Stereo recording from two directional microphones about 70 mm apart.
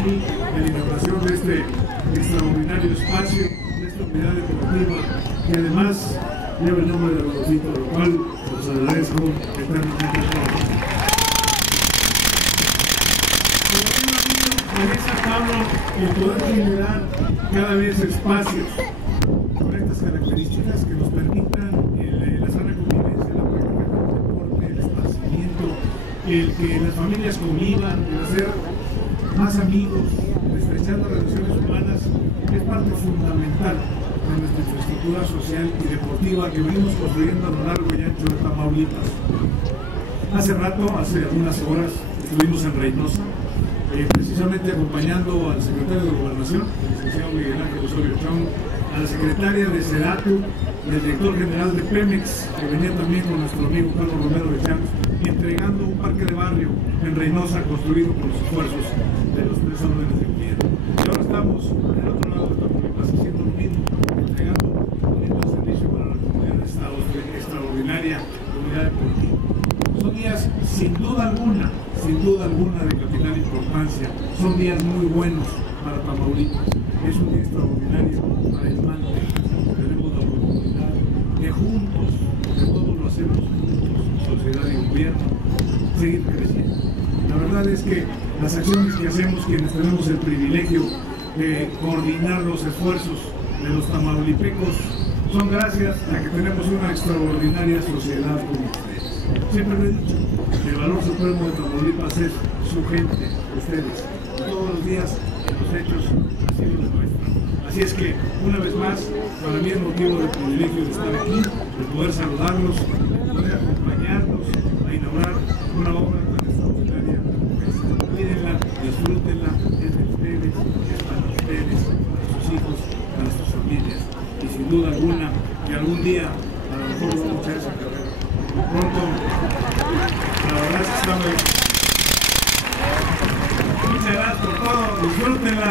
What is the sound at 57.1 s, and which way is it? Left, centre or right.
A man's voice, right.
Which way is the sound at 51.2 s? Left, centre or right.
Right.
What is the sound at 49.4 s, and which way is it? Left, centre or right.
A man's voice, right.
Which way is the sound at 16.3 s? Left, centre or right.
Right.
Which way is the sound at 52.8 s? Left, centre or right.
Right.